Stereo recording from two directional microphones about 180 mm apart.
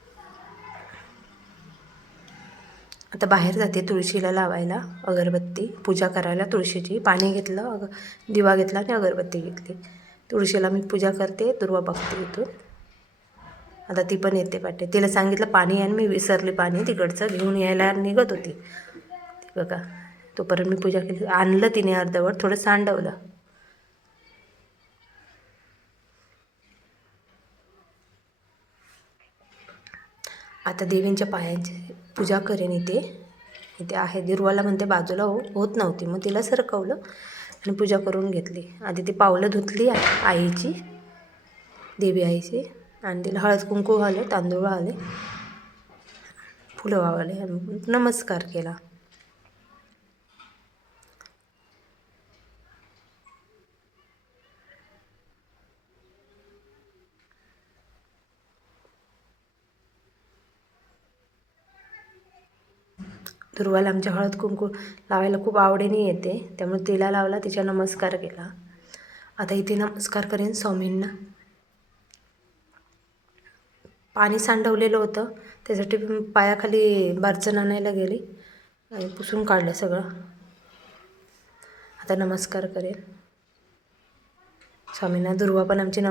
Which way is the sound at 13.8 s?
15° right (ahead or behind).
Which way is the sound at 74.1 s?
15° right (ahead or behind).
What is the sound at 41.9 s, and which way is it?
A woman's voice, 15° right (ahead or behind).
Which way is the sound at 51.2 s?
15° right (ahead or behind).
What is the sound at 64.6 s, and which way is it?
A woman's voice, 15° right (ahead or behind).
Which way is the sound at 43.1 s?
15° right (ahead or behind).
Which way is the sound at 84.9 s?
20° right (ahead or behind).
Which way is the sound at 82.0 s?
15° right (ahead or behind).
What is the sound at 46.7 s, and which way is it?
A woman's voice, 15° right (ahead or behind).